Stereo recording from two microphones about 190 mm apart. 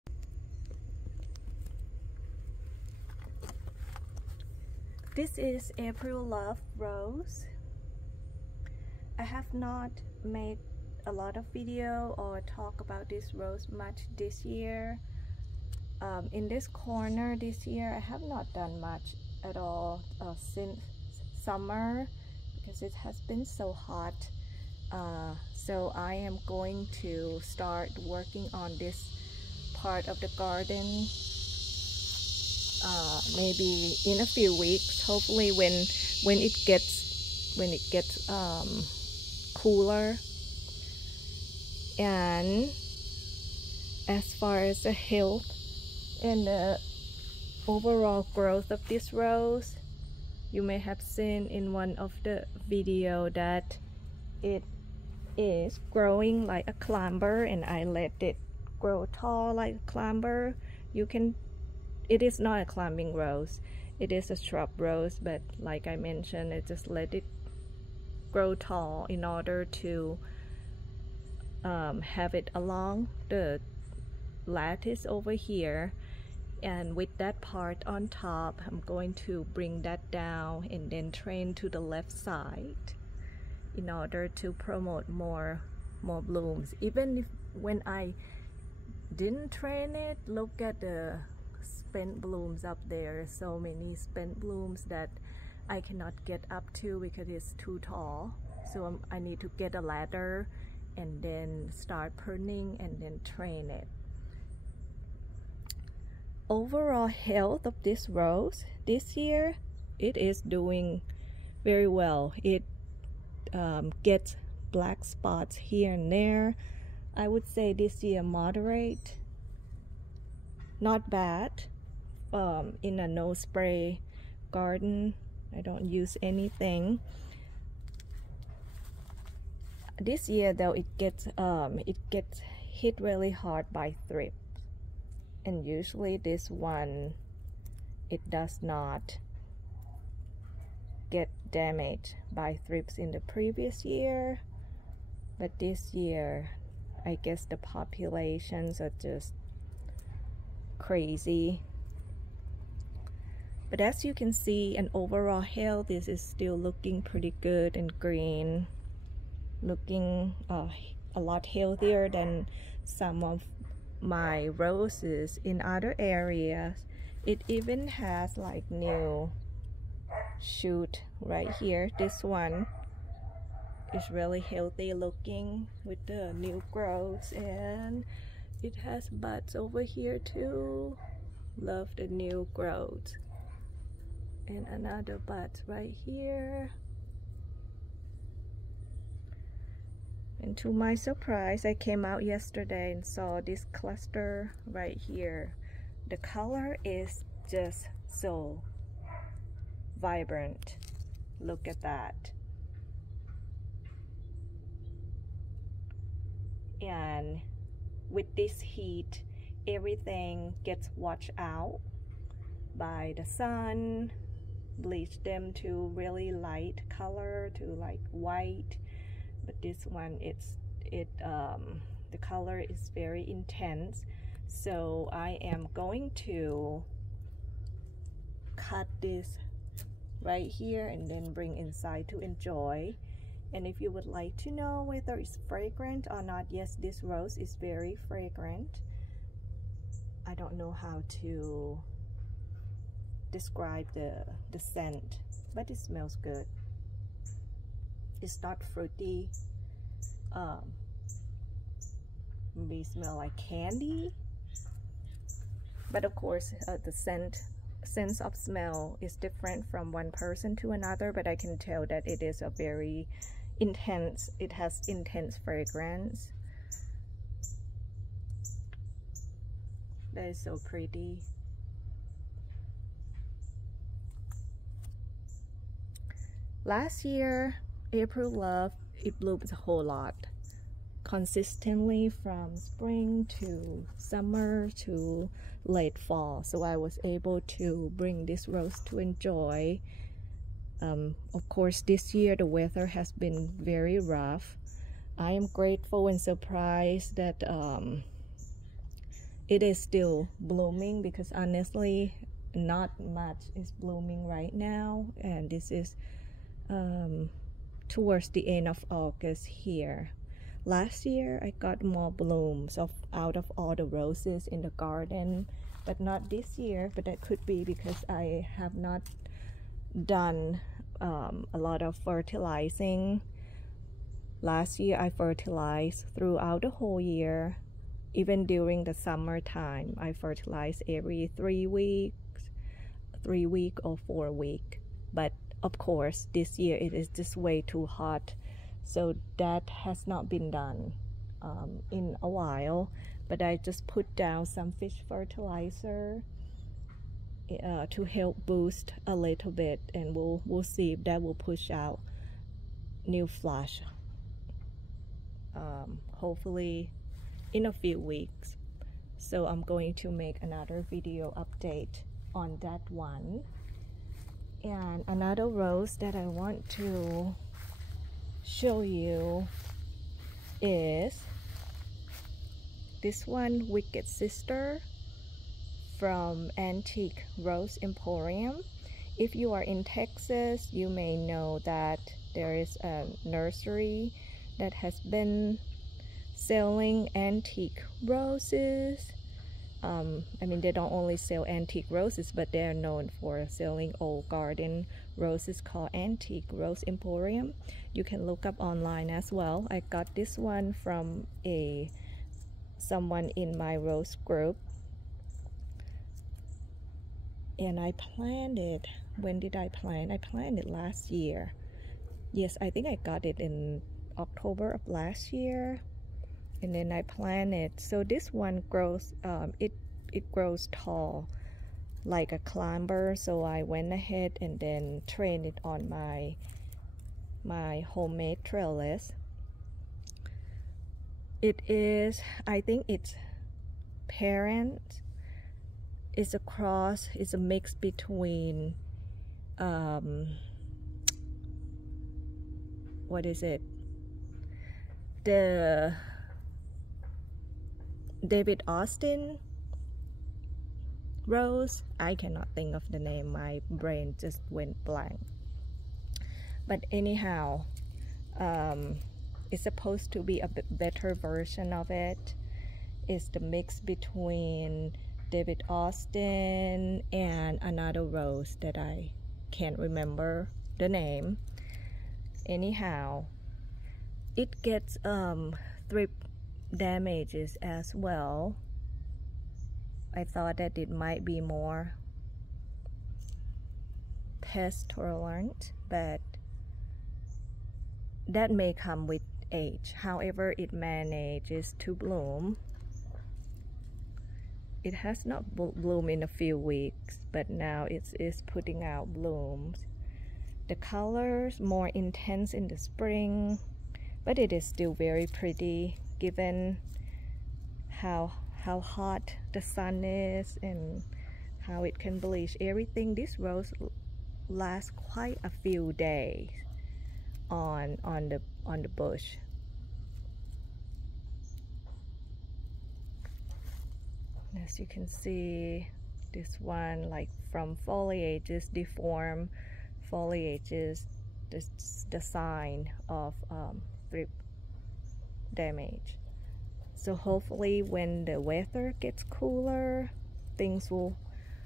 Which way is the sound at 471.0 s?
20° right (ahead or behind).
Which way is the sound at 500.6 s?
15° right (ahead or behind).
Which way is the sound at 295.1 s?
30° right (ahead or behind).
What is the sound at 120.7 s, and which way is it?
A woman's voice, 25° right (ahead or behind).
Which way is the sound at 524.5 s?
5° right (ahead or behind).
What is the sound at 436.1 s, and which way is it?
Speech, 25° right (ahead or behind).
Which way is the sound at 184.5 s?
15° right (ahead or behind).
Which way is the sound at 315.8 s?
40° right (ahead or behind).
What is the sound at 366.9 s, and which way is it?
Speech, centre (ahead or behind).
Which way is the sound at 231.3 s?
15° right (ahead or behind).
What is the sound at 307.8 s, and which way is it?
A woman's voice, 50° right (ahead or behind).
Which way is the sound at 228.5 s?
15° right (ahead or behind).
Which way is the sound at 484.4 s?
20° right (ahead or behind).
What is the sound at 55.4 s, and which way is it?
Speech, 25° right (ahead or behind).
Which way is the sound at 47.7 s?
25° right (ahead or behind).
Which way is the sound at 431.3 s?
20° right (ahead or behind).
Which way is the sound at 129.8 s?
20° right (ahead or behind).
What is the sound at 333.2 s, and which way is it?
Speech, 10° left (ahead or behind).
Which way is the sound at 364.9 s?
30° right (ahead or behind).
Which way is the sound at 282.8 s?
50° right (ahead or behind).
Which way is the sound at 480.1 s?
15° right (ahead or behind).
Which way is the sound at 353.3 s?
35° right (ahead or behind).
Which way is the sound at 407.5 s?
25° right (ahead or behind).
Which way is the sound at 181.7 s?
25° right (ahead or behind).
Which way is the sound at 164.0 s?
25° right (ahead or behind).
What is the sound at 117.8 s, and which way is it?
Speech, 45° right (ahead or behind).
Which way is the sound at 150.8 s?
15° right (ahead or behind).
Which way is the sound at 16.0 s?
5° right (ahead or behind).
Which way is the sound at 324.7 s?
10° left (ahead or behind).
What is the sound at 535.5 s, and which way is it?
Speech, 15° right (ahead or behind).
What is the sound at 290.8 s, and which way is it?
Speech, 50° right (ahead or behind).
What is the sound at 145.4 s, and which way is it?
Speech, 20° right (ahead or behind).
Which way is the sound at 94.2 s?
15° right (ahead or behind).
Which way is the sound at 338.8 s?
5° right (ahead or behind).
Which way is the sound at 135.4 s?
15° right (ahead or behind).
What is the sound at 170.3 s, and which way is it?
A woman's voice, 20° right (ahead or behind).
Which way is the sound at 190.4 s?
25° right (ahead or behind).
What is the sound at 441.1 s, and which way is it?
Tick, 25° right (ahead or behind).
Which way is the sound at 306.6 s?
45° right (ahead or behind).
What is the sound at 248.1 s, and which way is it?
Speech, 20° right (ahead or behind).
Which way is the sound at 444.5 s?
20° right (ahead or behind).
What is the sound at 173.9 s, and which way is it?
A woman's voice, 30° right (ahead or behind).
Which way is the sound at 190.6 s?
20° right (ahead or behind).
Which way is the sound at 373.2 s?
10° right (ahead or behind).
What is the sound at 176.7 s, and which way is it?
A woman's voice, 20° right (ahead or behind).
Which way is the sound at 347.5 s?
40° right (ahead or behind).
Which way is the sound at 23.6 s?
15° right (ahead or behind).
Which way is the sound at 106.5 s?
20° right (ahead or behind).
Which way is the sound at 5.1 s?
10° right (ahead or behind).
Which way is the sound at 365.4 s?
15° right (ahead or behind).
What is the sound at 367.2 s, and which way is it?
Squish, 15° right (ahead or behind).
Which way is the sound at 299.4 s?
45° right (ahead or behind).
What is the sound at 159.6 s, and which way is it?
A woman's voice, 20° right (ahead or behind).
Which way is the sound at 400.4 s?
20° right (ahead or behind).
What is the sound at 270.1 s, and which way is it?
Speech, 15° right (ahead or behind).